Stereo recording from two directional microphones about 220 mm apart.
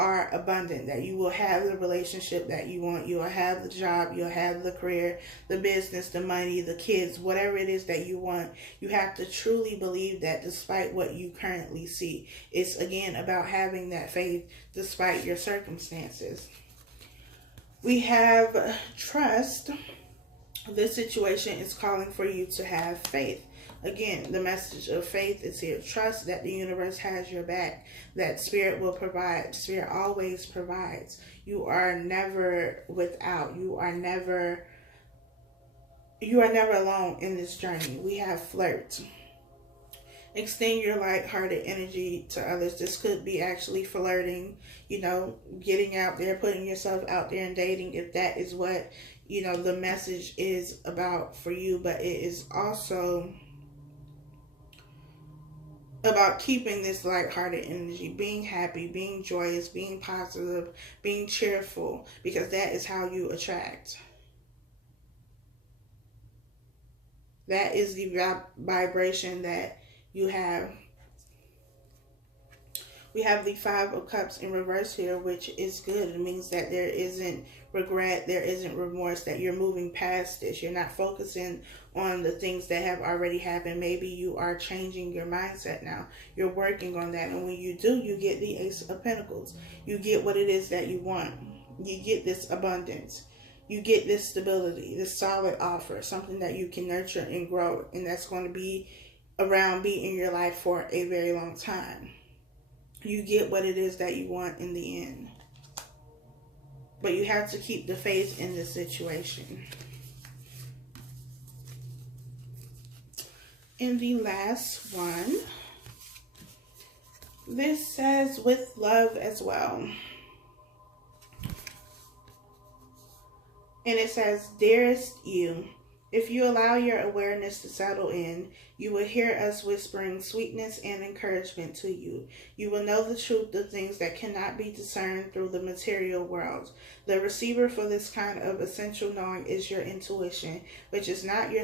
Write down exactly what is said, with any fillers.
are abundant, that you will have the relationship that you want, you'll have the job, you'll have the career, the business, the money, the kids, whatever it is that you want. You have to truly believe that despite what you currently see. It's again about having that faith despite your circumstances. We have trust. This situation is calling for you to have faith. Again, the message of faith is here. Trust that the universe has your back, that Spirit will provide. Spirit always provides. You are never without. You are never, you are never alone in this journey. We have flirt. Extend your light-hearted energy to others. This could be actually flirting, you know, getting out there, putting yourself out there and dating, if that is what, you know, the message is about for you. But it is also about keeping this light-hearted energy, being happy, being joyous, being positive, being cheerful, because that is how you attract. That is the vibration that you have. We have the Five of Cups in reverse here, which is good. It means that there isn't regret, there isn't remorse, that you're moving past this. You're not focusing on the things that have already happened. Maybe you are changing your mindset now. You're working on that. And when you do, you get the Ace of Pentacles. You get what it is that you want. You get this abundance. You get this stability, this solid offer, something that you can nurture and grow. And that's going to be around, be in your life for a very long time. You get what it is that you want in the end. But you have to keep the faith in this situation. And the last one, this says with love as well. And it says, dearest you, if you allow your awareness to settle in, you will hear us whispering sweetness and encouragement to you. You will know the truth of things that cannot be discerned through the material world. The receiver for this kind of essential knowing is your intuition, which is not your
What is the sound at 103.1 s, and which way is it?
Speech, 45° right (ahead or behind).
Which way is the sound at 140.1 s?
45° right (ahead or behind).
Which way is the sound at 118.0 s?
45° right (ahead or behind).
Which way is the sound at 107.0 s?
45° right (ahead or behind).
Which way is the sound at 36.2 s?
45° right (ahead or behind).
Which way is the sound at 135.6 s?
45° right (ahead or behind).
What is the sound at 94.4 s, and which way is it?
Speech, 45° right (ahead or behind).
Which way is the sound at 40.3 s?
45° right (ahead or behind).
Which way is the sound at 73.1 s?
45° right (ahead or behind).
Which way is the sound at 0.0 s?
45° right (ahead or behind).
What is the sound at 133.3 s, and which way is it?
Speech, 35° right (ahead or behind).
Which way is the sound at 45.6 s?
45° right (ahead or behind).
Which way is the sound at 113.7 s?
45° right (ahead or behind).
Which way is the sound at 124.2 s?
40° right (ahead or behind).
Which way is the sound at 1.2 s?
45° right (ahead or behind).